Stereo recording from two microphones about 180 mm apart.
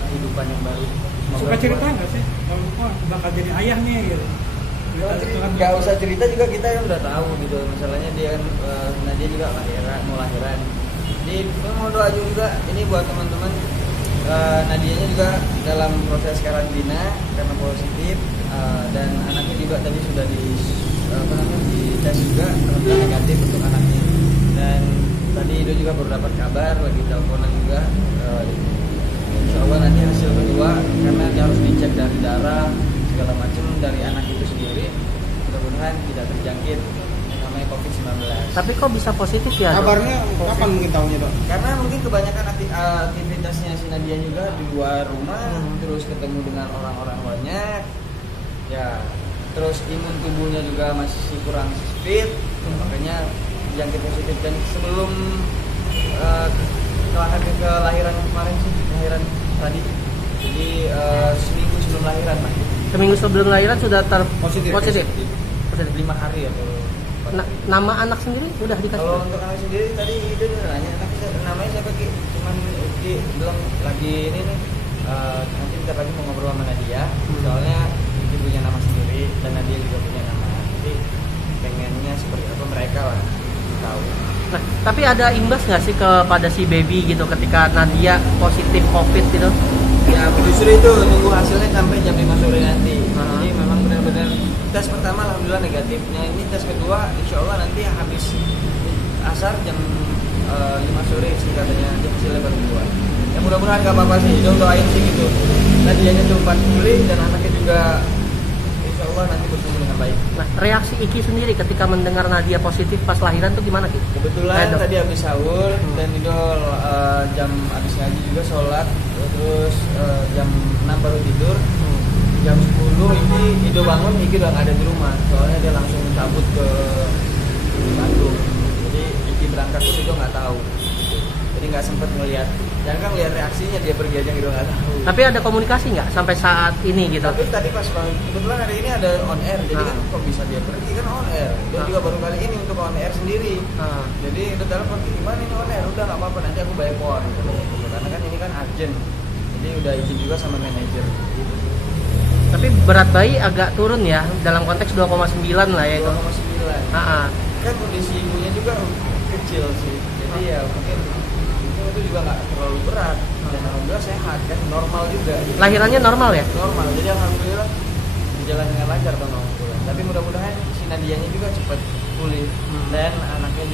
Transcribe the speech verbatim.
kehidupan yang baru. Suka cerita nggak sih? Kalau oh, bakal jadi ayah nih gitu. Nggak usah cerita juga kita kan udah tahu gitu. Masalahnya dia kan, uh, nah dia juga lahiran, mau lahiran. Jadi mau doa juga ini buat teman-teman. Uh, Nadianya juga dalam proses karantina karena positif, uh, dan anaknya juga tadi sudah di uh, apa namanya di tes juga alhamdulillah negatif untuk anaknya. Dan tadi itu juga baru dapat kabar lagi teleponan juga. Uh, Insya Allah nanti hasil kedua karena harus dicek dari darah segala macam dari anak itu sendiri. Mudah-mudahan tidak terjangkit namanya covid sembilan belas. Tapi kok bisa positif ya? Kabarnya kapan mungkin tahunya Dok? Karena mungkin kebanyakan aktivitasnya si Nadia juga di luar rumah, hmm. terus ketemu dengan orang-orang banyak, ya. Terus imun tubuhnya juga masih kurang fit, hmm. makanya jangkit positif. Dan sebelum uh, kelahiran kemarin sih, kelahiran tadi, jadi uh, seminggu sebelum lahiran lah. Seminggu sebelum lahiran sudah terpositif. Positif. Positif lima hari ya tuh. Na nama anak sendiri udah dikasih? Kalau untuk anak sendiri tadi itu nanya anak namanya siapa Ki? Cuman Ki belum lagi ini nih. Uh, nanti kita lagi mau ngobrol sama Nadia. Hmm. Soalnya dia punya nama sendiri dan Nadia juga punya nama. Jadi pengennya seperti apa mereka lah tahu. Nah, tapi ada imbas nggak sih kepada si baby gitu ketika Nadia positif COVID gitu? Ya justru itu tunggu hasilnya sampai jam lima sore nanti. Uh-huh. Jadi memang benar-benar tes pertama alhamdulillah negatifnya, ini tes kedua insya Allah nanti habis asar jam uh, lima sore sih katanya dia hasilnya baru keluar. Ya mudah-mudahan gak apa-apa sih, doain sih gitu. Nadianya cepat pulih dan anaknya juga insya Allah nanti bertumbuh dengan baik. Nah, reaksi Iki sendiri ketika mendengar Nadia positif pas lahiran tuh gimana Ki? Kebetulan tadi habis sahur hmm. dan itu uh, jam habis ngaji juga sholat, terus uh, jam enam baru tidur. Hmm. Jam sepuluh ini Ido bangun, Iki udah gak ada di rumah. Soalnya dia langsung cabut ke Bandung. Jadi Iki berangkat pun Ido gak tahu. Jadi gak sempet ngeliat. Jangan kan lihat reaksinya dia pergi aja Ido gak tahu. Tapi ada komunikasi gak sampai saat ini gitu? Tapi tadi pas bangun, kebetulan hari ini ada on air. Jadi ah. kan kok bisa dia pergi kan on air. Dia ah. juga baru kali ini untuk on air sendiri. ah. Jadi Ido telepon, gimana ini on air? Udah gak apa-apa, nanti aku bayar pon. Karena kan ini kan urgent. Jadi udah izin juga sama manajer. Tapi berat bayi agak turun ya, dalam konteks dua koma sembilan lah ya itu. dua koma sembilan. Heeh. Kan kondisi ibunya juga kecil sih. Jadi ah. ya mungkin itu, itu juga nggak terlalu berat. Dan alhamdulillah sehat kan, normal juga. Jadi lahirannya normal ya? Normal. Jadi alhamdulillah berjalan dengan lancar kan. Tapi mudah-mudahan si Nadianya juga cepat pulih hmm. dan anaknya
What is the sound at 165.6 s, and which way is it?
Speech, 5° left (ahead or behind).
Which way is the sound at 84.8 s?
Centre (ahead or behind).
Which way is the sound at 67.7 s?
20° left (ahead or behind).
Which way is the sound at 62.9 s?
15° left (ahead or behind).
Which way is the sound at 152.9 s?
5° left (ahead or behind).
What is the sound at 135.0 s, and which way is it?
A woman's voice, 10° left (ahead or behind).